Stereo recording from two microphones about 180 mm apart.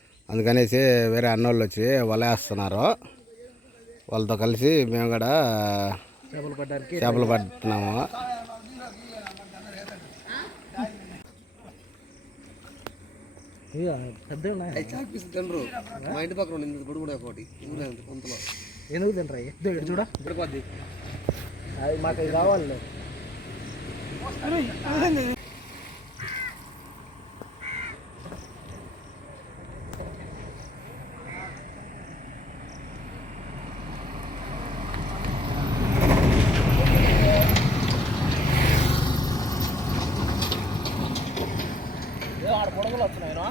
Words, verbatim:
అందుకనేసి వేరే అన్నోళ్ళు వచ్చి వల వేస్తున్నారు. వాళ్ళతో కలిసి మేము కూడా చేపలు పట్టడానికి చేపలు పడుతున్నాము. మా ఇంటి పక్కన కూడా ఒకటి కొంతలో ఎందుకు తింటారా చూడ పడిపోద్ది. అది మాకు అది కావాలి. ఆడ పొడగలు వస్తున్నాయి.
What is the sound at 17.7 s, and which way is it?
Speech, 60° left (ahead or behind).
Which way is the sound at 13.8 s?
65° left (ahead or behind).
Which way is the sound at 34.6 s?
30° right (ahead or behind).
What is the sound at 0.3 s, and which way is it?
Speech, 15° left (ahead or behind).